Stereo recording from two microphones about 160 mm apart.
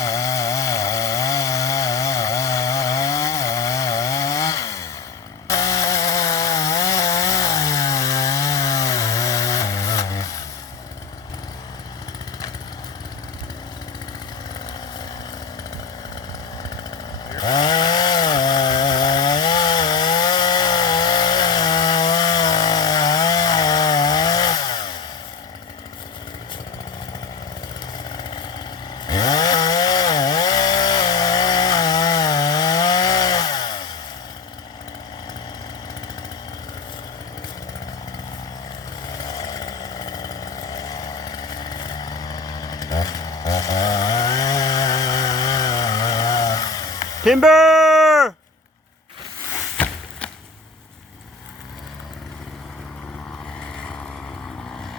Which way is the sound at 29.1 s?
25° left (ahead or behind).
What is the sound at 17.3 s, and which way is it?
Chainsaw, 25° left (ahead or behind).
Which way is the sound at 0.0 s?
20° left (ahead or behind).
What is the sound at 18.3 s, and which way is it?
Chainsaw, 25° left (ahead or behind).